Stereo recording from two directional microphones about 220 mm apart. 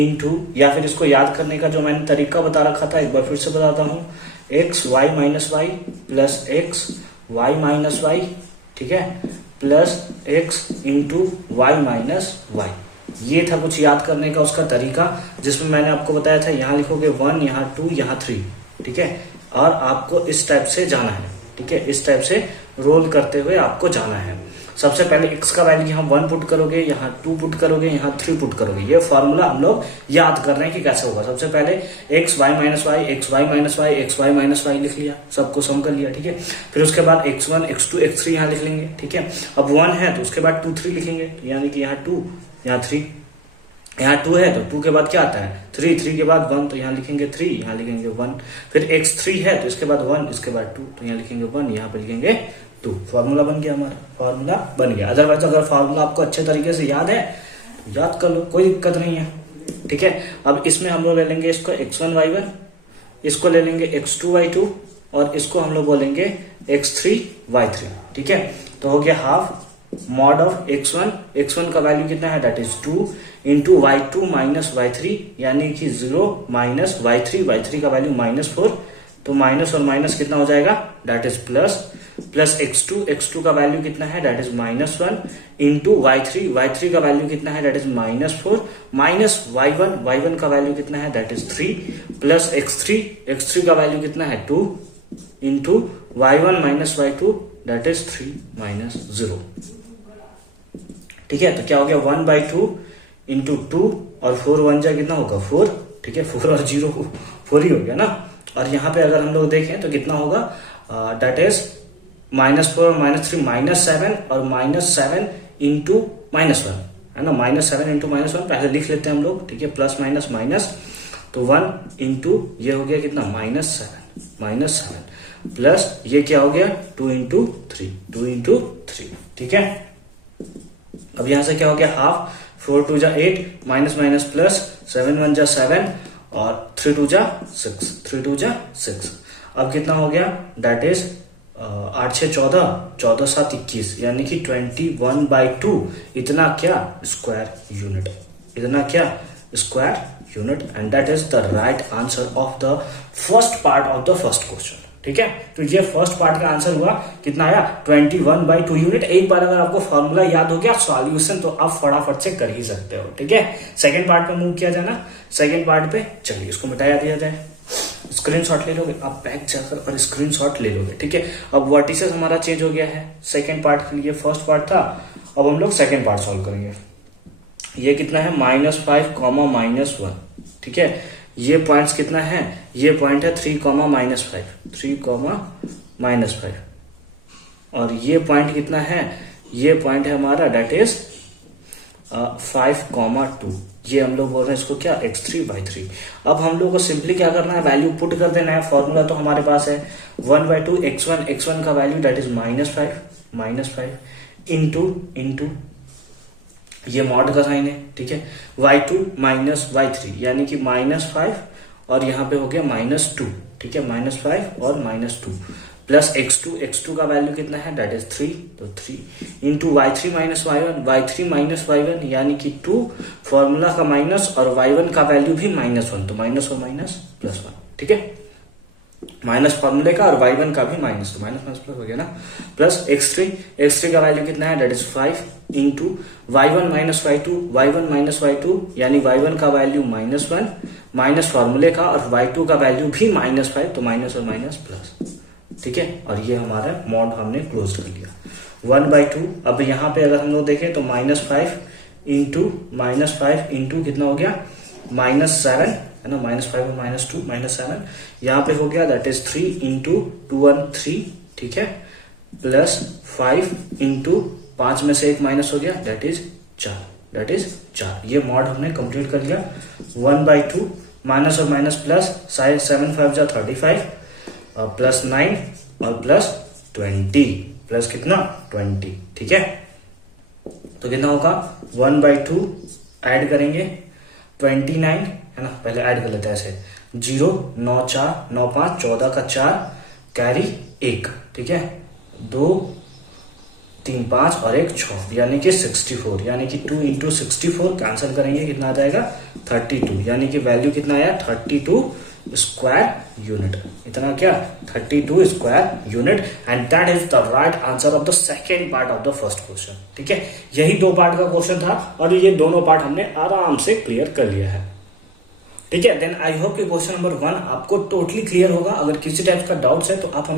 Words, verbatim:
Into, या फिर इसको याद करने का जो मैंने तरीका बता रखा था एक बार फिर से बताता हूँ, x Y minus Y plus x Y minus Y, ठीक है, plus x into Y minus Y. ये था कुछ याद करने का उसका तरीका, जिसमें मैंने आपको बताया था यहाँ लिखोगे वन, यहाँ टू, यहाँ थ्री, ठीक है, और आपको इस टाइप से जाना है, ठीक है, इस टाइप से रोल करते हुए आपको जाना है। सबसे पहले x का वैल्यू यहाँ वन पुट करोगे, यहाँ टू पुट करोगे, यहाँ थ्री पुट करोगे। ये फॉर्मूला हम लोग याद कर रहे हैं कि कैसे होगा। सबसे पहले x y minus Y, x Y minus Y, x Y minus Y लिख लिया, सबको सम कर लिया, ठीक है। फिर उसके बाद x one, x to, x three यहाँ लिख लेंगे, ठीक है। अब वन है तो उसके बाद टू थ्री लिखेंगे, यानी कि यहाँ टू, यहाँ थ्री, यहाँ टू है तो टू के बाद क्या आता है थ्री, थ्री के बाद वन, तो यहाँ लिखेंगे थ्री, यहाँ लिखेंगे वन। फिर एक्स थ्री है तो इसके बाद वन, इसके बाद टू, तो यहाँ लिखेंगे वन, यहाँ पे लिखेंगे टू। फॉर्मूला बन गया, हमारा फॉर्मूला बन गया। अदरवाइज अगर फॉर्मूला आपको अच्छे तरीके से याद है तो याद कर लो, कोई दिक्कत नहीं है, ठीक है। अब इसमें हम लोग ले लेंगे इसको एक्स वन वाई वन, इसको ले लेंगे एक्स टू वाई टू, और इसको हम लोग बोलेंगे एक्स थ्री वाई थ्री, ठीक है। तो हो गया half mod of x one, x one का वैल्यू कितना है that is to, into Y to minus Y three, यानी कि zero minus Y three, Y three का वैल्यू माइनस फोर, तो माइनस और माइनस कितना हो जाएगा that is plus, plus x to, x to का वैल्यू कितना है that is minus one, into Y three, Y three का वैल्यू कितना है that is minus four, minus Y one, Y one का वैल्यू कितना है that is three, plus x three, x three का वैल्यू कितना है to, into Y one minus Y to that is three minus zero, ठीक है। तो क्या हो गया one by two into two, और फोर वन जा कितना होगा फोर, ठीक है, फोर और जीरो फोर ही हो गया ना। और यहाँ पे अगर हम लोग देखें तो कितना होगा that is minus four minus three minus seven, और minus seven into minus one है ना, minus seven into minus one पहले लिख लेते हैं हम लोग, ठीक है, प्लस माइनस माइनस, तो वन इंटू ये हो गया कितना minus seven, minus seven, plus ये क्या हो गया two into three, two into three, ठीक है। अब यहां से क्या हो गया हाफ, फोर टू जा eight, minus minus plus, seven one जा सेवन, और थ्री टू जा सिक्स, थ्री टू जा सिक्स। अब कितना हो गया दैट इज आठ छह चौदह, चौदह सात इक्कीस, यानी कि ट्वेंटी वन बाई टू, इतना क्या स्क्वायर यूनिट, इतना क्या square unit, and that is the right answer of the first part of the first question, ठीक है। तो ये फर्स्ट पार्ट का आंसर हुआ, कितना आया twenty one by two unit. एक बार अगर आपको फॉर्मूला याद हो गया सॉल्यूशन तो आप फटाफट से कर ही सकते हो, ठीक है। सेकंड पार्ट पे मूव किया जाना, सेकंड पार्ट पे चलिए इसको मिटाया दिया जाए, स्क्रीनशॉट ले लोगे आप, बैक जाकर और स्क्रीनशॉट ले लोगे, ठीक है। अब वर्टिसेस हमारा चेंज हो गया है, सेकंड पार्ट के लिए फर्स्ट पार्ट था, अब हम लोग सेकंड पार्ट सॉल्व करेंगे। ये कितना है minus five comma minus one, ठीक है। ये पॉइंट्स कितना है, ये पॉइंट है three comma minus five, three comma minus five, और ये पॉइंट कितना है, ये पॉइंट है हमारा date is five comma two. ये हम लोग बोल रहे हैं इसको क्या, एक्स थ्री बाई थ्री। अब हम लोग को सिंपली क्या करना है, वैल्यू पुट कर देना है। फॉर्मूला तो हमारे पास है one by two x one, x one का value date is minus five, minus five into into ये मॉड का साइन है, ठीक है, Y to minus Y three, यानी कि माइनस फाइव और यहाँ पे हो गया माइनस टू, ठीक है, माइनस फाइव और minus two plus x to, x to का वैल्यू कितना है डेट इज थ्री, तो three into Y three minus Y one, Y three minus Y one यानी कि टू, फॉर्मूला का माइनस और वाई वन का वैल्यू भी माइनस वन, तो माइनस और माइनस प्लस वन, ठीक है, माइनस फॉर्मूले का और वाई वन का भी माइनस, तो माइनस माइनस प्लस हो गया ना, plus x three, x three का वैल्यू कितना है date is five into Y one minus Y to, Y one minus Y to यानी वाई वन का वैल्यू माइनस वन, माइनस फॉर्मूले का और वाई टू का वैल्यू भी माइनस फाइव, तो माइनस और माइनस प्लस, ठीक है। और ये हमारा मॉड हमने क्लोज कर लिया वन बाई टू। अब यहाँ पे अगर हम लोग देखें तो minus five into minus five into कितना हो गया माइनस सेवन, है ना, माइनस फाइव और माइनस टू माइनस सेवन, यहाँ पे हो गया that is three into two one three, ठीक है, प्लस फाइव इंटू पांच में से एक माइनस हो गया दैट इज चार, दैट इज चार। ये मॉड हमने कंप्लीट कर लिया वन बाई टू, माइनस और minus plus, side seven five जा थर्टी फाइव प्लस नाइन और प्लस ट्वेंटी, प्लस कितना ट्वेंटी, ठीक है। तो कितना होगा वन बाई टू एड करेंगे ट्वेंटी नाइन, है ना, पहले ऐड कर लेते हैं ऐसे, जीरो नौ चार नौ पांच चौदह का चार कैरी एक, ठीक है, दो तीन पांच और एक छह यानी कि सिक्सटी फोर, यानी कि two into sixty four cancel करेंगे कितना आ जाएगा थर्टी टू, यानी कि वैल्यू कितना आया थर्टी टू स्क्वायर यूनिट, इतना क्या thirty two square unit, and that is the right answer of the second part of the first question, ठीक है। यही दो पार्ट का क्वेश्चन था और ये दोनों पार्ट हमने आराम से क्लियर कर लिया है, ठीक है। देन आई होप कि क्वेश्चन नंबर वन आपको टोटली क्लियर होगा। अगर किसी टाइप का डाउट्स है तो आप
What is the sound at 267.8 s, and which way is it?
Speech, 50° right (ahead or behind).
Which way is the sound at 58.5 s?
45° right (ahead or behind).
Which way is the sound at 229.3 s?
50° right (ahead or behind).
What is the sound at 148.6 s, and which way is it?
A man's voice, 50° right (ahead or behind).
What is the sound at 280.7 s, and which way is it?
Speech, 50° right (ahead or behind).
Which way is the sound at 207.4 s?
50° right (ahead or behind).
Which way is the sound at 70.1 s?
50° right (ahead or behind).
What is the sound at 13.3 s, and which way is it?
Speech, 50° right (ahead or behind).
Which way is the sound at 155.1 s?
40° right (ahead or behind).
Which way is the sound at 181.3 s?
50° right (ahead or behind).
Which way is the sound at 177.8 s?
45° right (ahead or behind).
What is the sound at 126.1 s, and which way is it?
Speech, 50° right (ahead or behind).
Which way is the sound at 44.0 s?
50° right (ahead or behind).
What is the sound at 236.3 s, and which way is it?
A man's voice, 50° right (ahead or behind).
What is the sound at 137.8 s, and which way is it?
A man's voice, 50° right (ahead or behind).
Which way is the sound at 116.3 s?
50° right (ahead or behind).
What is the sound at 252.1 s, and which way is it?
Speech, 50° right (ahead or behind).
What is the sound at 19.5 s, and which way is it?
Speech, 50° right (ahead or behind).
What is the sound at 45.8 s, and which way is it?
A man's voice, 50° right (ahead or behind).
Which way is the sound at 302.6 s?
50° right (ahead or behind).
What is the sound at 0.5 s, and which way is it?
Speech, 50° right (ahead or behind).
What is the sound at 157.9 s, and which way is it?
A man's voice, 45° right (ahead or behind).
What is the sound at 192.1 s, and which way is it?
Speech, 45° right (ahead or behind).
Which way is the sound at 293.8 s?
45° right (ahead or behind).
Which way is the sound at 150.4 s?
50° right (ahead or behind).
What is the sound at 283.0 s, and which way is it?
Speech, 50° right (ahead or behind).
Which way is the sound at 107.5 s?
50° right (ahead or behind).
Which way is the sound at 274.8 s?
50° right (ahead or behind).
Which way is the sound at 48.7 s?
50° right (ahead or behind).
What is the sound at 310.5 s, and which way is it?
A man's voice, 40° right (ahead or behind).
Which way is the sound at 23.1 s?
50° right (ahead or behind).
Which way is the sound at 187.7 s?
45° right (ahead or behind).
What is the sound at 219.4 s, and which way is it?
Speech, 50° right (ahead or behind).